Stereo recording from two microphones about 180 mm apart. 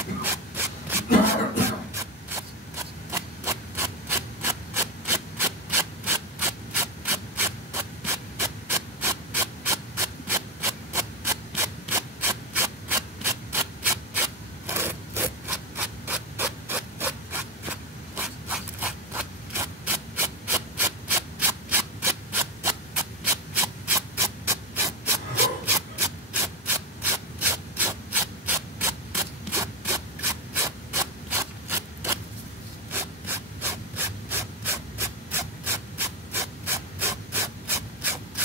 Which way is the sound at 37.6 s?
10° right (ahead or behind).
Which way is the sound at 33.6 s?
10° right (ahead or behind).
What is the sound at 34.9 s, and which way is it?
Rub, 15° right (ahead or behind).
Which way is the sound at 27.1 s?
15° right (ahead or behind).